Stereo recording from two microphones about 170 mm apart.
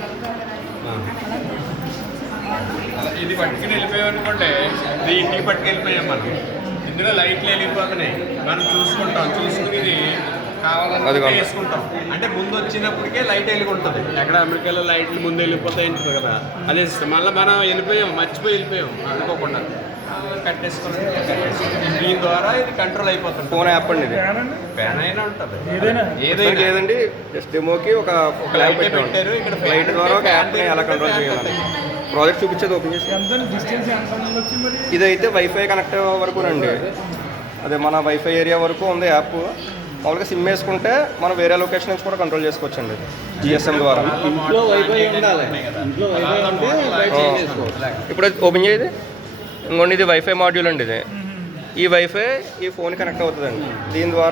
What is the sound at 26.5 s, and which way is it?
A man's voice, 10° right (ahead or behind).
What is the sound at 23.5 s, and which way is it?
A man's voice, 10° right (ahead or behind).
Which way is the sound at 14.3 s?
35° left (ahead or behind).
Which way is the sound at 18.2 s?
30° left (ahead or behind).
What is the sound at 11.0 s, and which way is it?
A man's voice, centre (ahead or behind).